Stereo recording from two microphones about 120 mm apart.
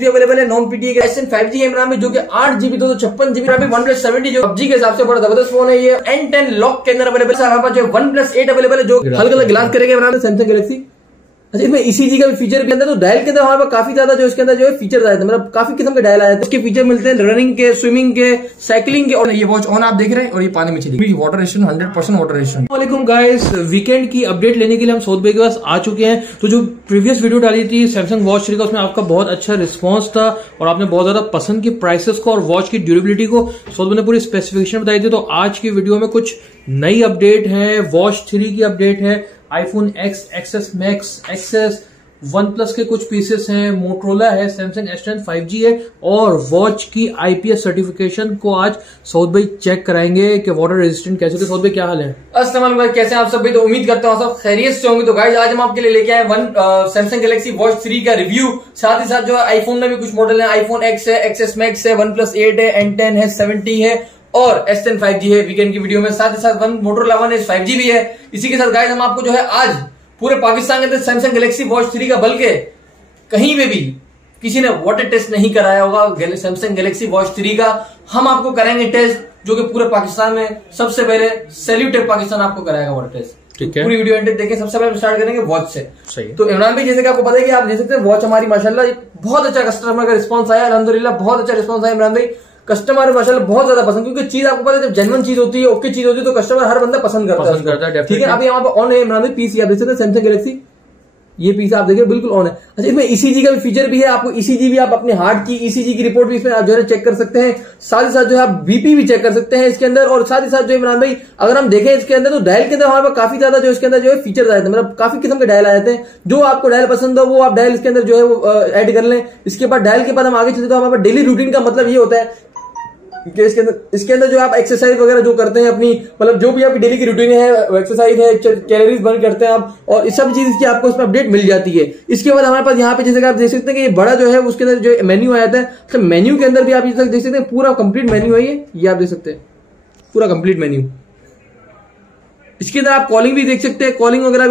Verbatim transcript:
Available है non PTA का S N five G camera में, जो कि आठ जीबी दो सौ छप्पन GB RAM one plus seventy जो पबजी के हिसाब से बड़ा जबरदस्त फोन है ये। एन टेन लॉक के अंदर अवेलेबल है। हमारे पास जो वन प्लस एट अवेलेबल है जो हल्का हल्का ग्लास करेगा कैमरा में सैमसंग गैलेक्सी। अच्छा, इसमें ईसीजी का भी फीचर भी अंदर, तो डायल के अंदर हमारे पास काफी ज्यादा जो इसके अंदर जो है फीचर आए थे, मतलब काफी किस्म के डायल आए थे। इसके फीचर मिलते हैं रनिंग के, स्विमिंग के, साइकिलिंग के। और ये वॉच ऑन आप देख रहे हैं और ये पानी में चली water resistant hundred percent water resistant. वालेकुम गाइस, वीकेंड की अपडेट लेने के लिए हम सऊद भाई के पास आ चुके हैं। तो जो प्रीवियस वीडियो डाली थी सैमसंग वॉच थ्री का, उसमें आपका बहुत अच्छा रिस्पॉन्स था और आपने बहुत ज्यादा पसंद की प्राइसेस को और वॉच की ड्यूरेबिलिटी को। सऊद भाई ने पूरी स्पेसिफिकेशन बताई थी। तो आज की वीडियो में कुछ नई अपडेट है, वॉच थ्री की अपडेट है, iPhone x, XS max, XS, one plus के कुछ पीसेस हैं, मोटरोला है, Samsung S ten five G है और वॉच की आईपीएस सर्टिफिकेशन को आज सऊद भाई चेक कराएंगे कि वाटर रेजिस्टेंट कैसे होते। सऊद भाई क्या हाल है? अस्सलाम वालेकुम, कैसे हैं आप सब भाई? तो उम्मीद करता हूँ सब खैरियत से होंगे। तो गाइस आज हम आपके लिए लेके आए one Samsung Galaxy watch three का रिव्यू, साथ ही साथ जो है आईफोन में भी कुछ मॉडल है, आईफोन एक्स है, एक्सएस मैक्स है, वन प्लस एट है, एन टेन है, सेवेंटी है और एस टेन फाइव जी है वीकेंड की वीडियो में। साथ ही साथ one Motorola one S five G भी है। इसी के साथ गाइस हम आपको जो है आज पूरे पाकिस्तान के अंदर सैमसंग गैलेक्सी वॉच थ्री का, बल्कि कहीं पे भी किसी ने वाटर टेस्ट नहीं कराया होगा सैमसंग गैलेक्सी वॉच थ्री का, हम आपको कराएंगे टेस्ट, जो कि पूरे पाकिस्तान में सबसे पहले सैल्यूट पाकिस्तान आपको कराएगा वाटर टेस्ट। ठीक है, पूरी वीडियो एंड देखें। सबसे पहले स्टार्ट करेंगे वॉच से। सही। तो इमरान भाई, जैसे कि आपको पता है कि आप देख सकते हैं वॉच हमारी माशाल्लाह बहुत अच्छा कस्टमर का रिस्पॉन्स आया, अल्हम्दुलिल्लाह बहुत अच्छा रिस्पॉन्स आया इमरान भाई। कस्टमर माशाल्लाह बहुत ज्यादा पसंद, क्योंकि चीज आपको पता है जब जेन्युइन चीज होती है, ओके चीज होती है, तो कस्टमर हर बंदा पसंद करता पसंद करता है। ठीक है, अभी यहाँ पर ऑन है इमरान भाई पीस, आप देख सकते हैं सैमसंग गैलेक्सी, ये पीस आप देखिए बिल्कुल ऑन है। अच्छा, इसमें ईसीजी का भी फीचर भी है, आपको ईसीजी भी आप अपने हार्ट की ईसीजी की रिपोर्ट भी इसमें आप जो है चेक कर सकते हैं। साथ ही साथ जो है आप बीपी भी चेक कर सकते हैं इसके अंदर। और साथ ही साथ जो इमरान भाई अगर हम देखें इसके अंदर, तो डायल के अंदर हमारे पास काफी ज्यादा जो इसके अंदर जो है फीचर आए थे, मतलब काफी किस्म के डायल आए थे। जो आपको डायल पसंद हो वो आप डायल इसके अंदर जो है वो एड कर लें। इसके बाद डायल के बाद हम आगे चलते तो हमारे पास डेली रूटीन का मतलब ये होता है कि इसके अंदर इसके अंदर जो आप एक्सरसाइज वगैरह जो करते हैं अपनी, मतलब जो भी आपकी डेली की रूटीन है, एक्सरसाइज है, कैलोरीज बर्न करते हैं आप, और इस सब चीज की आपको इसमें अपडेट मिल जाती है। इसके बाद हमारे पास यहाँ पे जैसे कि आप देख सकते हैं कि ये बड़ा जो है उसके अंदर जो मेन्यू आया था, तो मेन्यू के अंदर भी आप देख सकते हैं पूरा कंप्लीट मेन्यू है, ये आप देख सकते हैं पूरा कंप्लीट मेन्यू। इसके अंदर आप कॉलिंग भी देख सकते हैं, कॉलिंग वगैरह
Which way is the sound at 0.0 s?
25° right (ahead or behind).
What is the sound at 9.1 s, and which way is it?
A man's voice, 35° right (ahead or behind).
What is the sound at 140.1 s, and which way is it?
A man's voice, 5° left (ahead or behind).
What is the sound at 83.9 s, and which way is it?
A man's voice, centre (ahead or behind).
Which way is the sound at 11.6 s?
20° left (ahead or behind).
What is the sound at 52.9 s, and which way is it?
Speech, 5° right (ahead or behind).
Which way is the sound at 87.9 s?
15° right (ahead or behind).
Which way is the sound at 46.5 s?
35° left (ahead or behind).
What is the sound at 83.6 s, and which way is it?
Speech, 10° left (ahead or behind).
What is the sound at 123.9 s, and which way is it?
A man's voice, 20° left (ahead or behind).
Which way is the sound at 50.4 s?
20° left (ahead or behind).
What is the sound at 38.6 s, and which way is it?
A man's voice, 15° left (ahead or behind).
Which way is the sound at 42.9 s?
5° left (ahead or behind).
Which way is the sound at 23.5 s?
20° left (ahead or behind).